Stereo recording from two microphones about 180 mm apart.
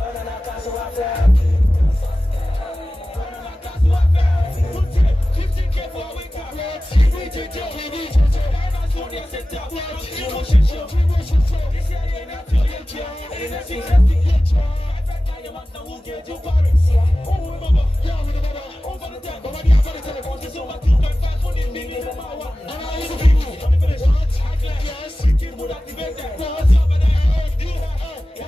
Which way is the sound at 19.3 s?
30° left (ahead or behind).